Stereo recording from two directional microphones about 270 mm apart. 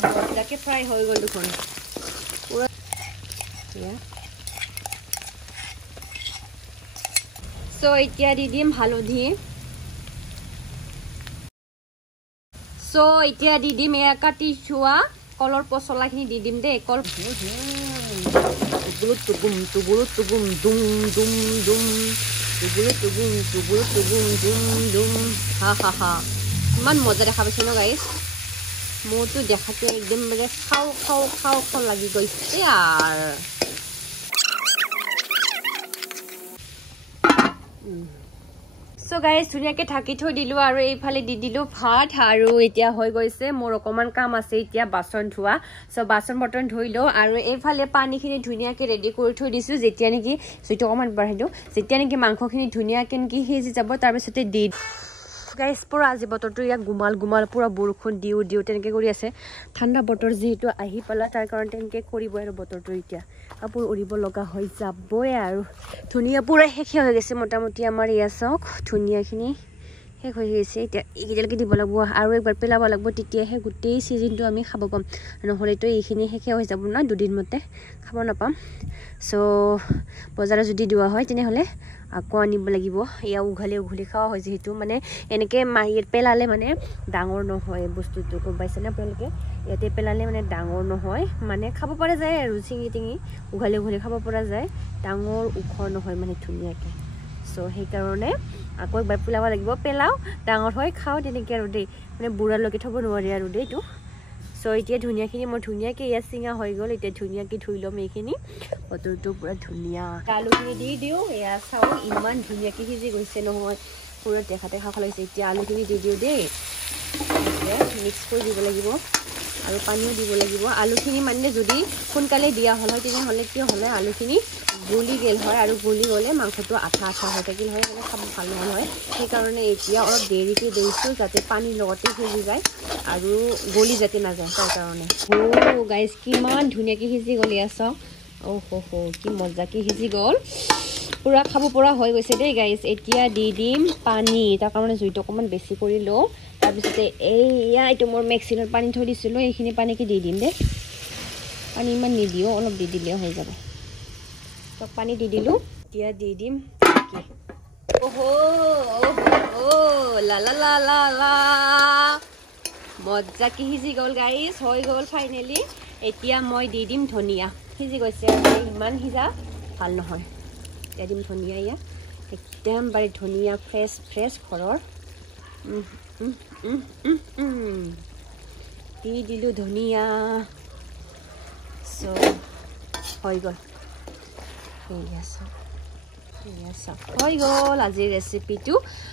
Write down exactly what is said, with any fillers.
সবটাকে ফ্রাই হয়ে গেল দেখুন পুরো সো এতিয়া দি দিম হালধি সো এতিয়া দি দিম এয়া কাটি চোৱা কলৰ পচলাখিনি দি দিম দে কল টুগুলু টুগুম টুগুলু টুগুম দুম দুম দুম টুগুলু টুগুম টুগুলু টুগুম দুম দুম হা হা হা ইমান মজা দেখা পাইছে ন গাইছ মোৰতো দেখাতে একদম মানে খাও খাও খাও খাও লাগি গৈছে আর সো গাইজ ধুনীয়াকৈ ঢাকি থৈ দিলোঁ আৰু এইফালে দি দিলোঁ ভাত আৰু এতিয়া হৈ গৈছে মোৰ অকণমান কাম আছে এতিয়া বাচন ধোৱা চ' বাচন বৰ্তন ধুই লওঁ আৰু এইফালে পানীখিনি ধুনীয়াকৈ ৰেডি কৰি থৈ দিছোঁ যেতিয়া নেকি জুইটো অকণমান বঢ়াই দিওঁ যেতিয়া নেকি মাংসখিনি ধুনীয়াকৈ নেকি সিজি যাব তাৰপিছতে দি গাইজ পুৰা আজি বতৰটো ইয়াক গুমাল গুমাল পুৰা বৰষুণ দিওঁ দিওঁ তেনেকৈ কৰি আছে ঠাণ্ডা বতৰ যিহেতু আহি পেলা তাৰ কাৰণে তেনেকৈ কৰিব আৰু বতৰটো এতিয়া কাপোৰ উৰিব লগা হৈ যাবই আৰু ধুনীয়া পুৰা শেষ হৈ গৈছে মোটামুটি আমাৰ ইয়া চাওক ধুনীয়াখিনি শেষ হৈ গৈছে এতিয়া এইকেইডালকে দিব লাগিব আৰু একবাৰ পেলাব লাগিব তেতিয়াহে গোটেই ছিজনটো আমি খাব পাম নহ'লেতো এইখিনি শেষে হৈ যাব না দুদিন মতে খাব নাপাম চ' বজাৰত যদি দিয়া হয় তেনেহ'লে আকৌ আনিব লাগিব এয়া উঘালি উঘালি খাওয়া হয় যেহেতু মানে এনেকে মাহিৰ পেলালে মানে ডাঙৰ নহয় বস্তুটো গম পাইছেনে আপোনালোকে ইয়াতে পেলালে মানে ডাঙৰ নহয় মানে খাব পৰা যায় আৰু চিঙি টিঙি উঘালি উঘালি খাব পৰা যায় ডাঙৰ উখ নহয় মানে ধুনীয়াকে চ' সেইকাৰণে আকৌ একবাৰ পেলাব লাগিব পেলাও ডাঙৰ হয় খাওঁ তেনেকৈ আৰু দেই মানে বুঢ়ালৈকে থ'ব নোৱাৰি আৰু দেই এইটো চ' এতিয়া ধুনীয়াখিনি মই ধুনীয়াকৈ ইয়াত চিঙা হৈ গ'ল এতিয়া ধুনীয়াকৈ ধুই ল'ম এইখিনি বতৰটো পুৰা ধুনীয়া আলুখিনি দি দিওঁ এয়া চাওঁ ইমান ধুনীয়াকৈ সিজি গৈছে নহয় পুৰা দেখাতে খাখ লাগিছে এতিয়া আলুখিনি দি দিওঁ দেই মিক্স কৰি দিব লাগিব আৰু পানীও দিব লাগিব আলুখিনি মানে যদি সোনকালে দিয়া হ'ল হয় তেনেহ'লে কি হ'লে আলুখিনি গলি গেল হয় আৰু গলি গ'লে মাংসটো আঠা আঠা হৈ থাকিল হয় মানে খাব ভাল নহ'ল হয় সেইকাৰণে এতিয়া অলপ দেৰিকৈ দিছোঁ যাতে পানীৰ লগতে সিজি যায় আৰু গলি যাতে নাযায় তাৰ কাৰণে অ' গাইজ কিমান ধুনীয়াকৈ সিজি গ'ল ইয়াত চাওক অ' হ হ কি মজাকৈ সিজি গ'ল পুৰা খাব পৰা হৈ গৈছে দেই গাইজ এতিয়া দি দিম পানী তাৰ কাৰণে জুইটো অকণমান বেছি কৰি লওঁ তাৰপিছতে এইয়া এইটো মোৰ মেক্সিনত পানী থৈ দিছিলোঁ এইখিনি পানীকে দি দিম দেই পানী ইমান নিদিওঁ অলপ দি দিলেও হৈ যাব চব পানী দি দিলোঁ এতিয়া দি দিম অহ' অ' লা লা লা লা লা মজাকৈ সিজি গ'ল গাইজ হৈ গ'ল ফাইনেলি এতিয়া মই দি দিম ধনিয়া সিজি গৈছে ইমান সিজা ভাল নহয় এতিয়া দিম ধনিয়া ইয়াত একদম বাৰে ধনিয়া ফ্ৰেছ ফ্ৰেছ ঘৰৰ দি দিলোঁ ধনিয়া চ' হৈ গ'ল হৈ গ'ল আজিৰ ৰেচিপিটো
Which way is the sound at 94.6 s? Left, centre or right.
Centre.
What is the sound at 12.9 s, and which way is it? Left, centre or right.
Speech, centre.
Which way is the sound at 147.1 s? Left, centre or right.
Left.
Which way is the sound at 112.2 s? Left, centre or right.
Right.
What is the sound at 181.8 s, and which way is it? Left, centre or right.
Speech, centre.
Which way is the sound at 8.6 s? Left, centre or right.
Centre.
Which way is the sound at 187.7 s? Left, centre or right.
Centre.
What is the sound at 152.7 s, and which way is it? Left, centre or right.
Speech, centre.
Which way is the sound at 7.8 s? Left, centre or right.
Right.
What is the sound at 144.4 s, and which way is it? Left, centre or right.
Speech, right.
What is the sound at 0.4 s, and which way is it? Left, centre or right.
Speech, right.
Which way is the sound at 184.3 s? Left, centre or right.
Centre.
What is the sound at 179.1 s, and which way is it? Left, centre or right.
Speech, centre.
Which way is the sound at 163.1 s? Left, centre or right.
Centre.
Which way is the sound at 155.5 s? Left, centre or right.
Right.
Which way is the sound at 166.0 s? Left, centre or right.
Right.